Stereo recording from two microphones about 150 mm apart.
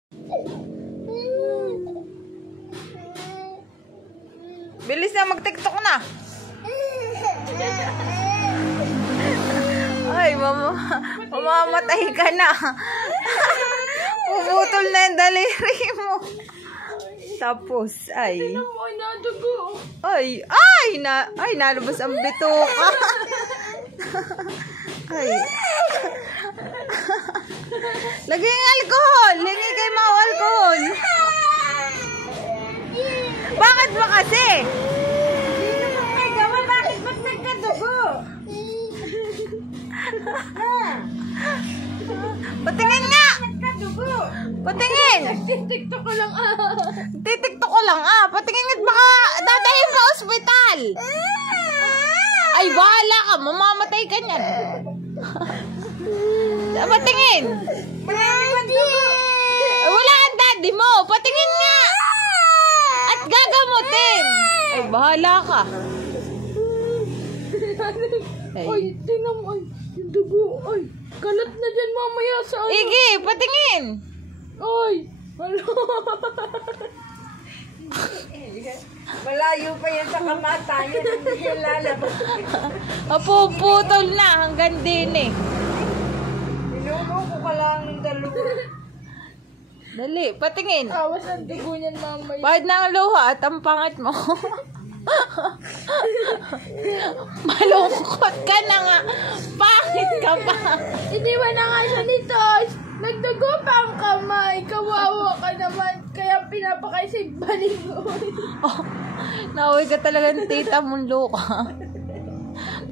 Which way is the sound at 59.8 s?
40° right (ahead or behind).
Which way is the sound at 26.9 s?
25° right (ahead or behind).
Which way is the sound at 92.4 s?
35° right (ahead or behind).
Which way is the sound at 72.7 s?
40° right (ahead or behind).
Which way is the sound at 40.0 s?
5° right (ahead or behind).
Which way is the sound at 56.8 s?
45° right (ahead or behind).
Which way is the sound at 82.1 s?
40° right (ahead or behind).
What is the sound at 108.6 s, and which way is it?
A child's voice, 40° right (ahead or behind).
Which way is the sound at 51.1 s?
25° left (ahead or behind).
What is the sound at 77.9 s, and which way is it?
Speech, 40° right (ahead or behind).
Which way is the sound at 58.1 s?
20° left (ahead or behind).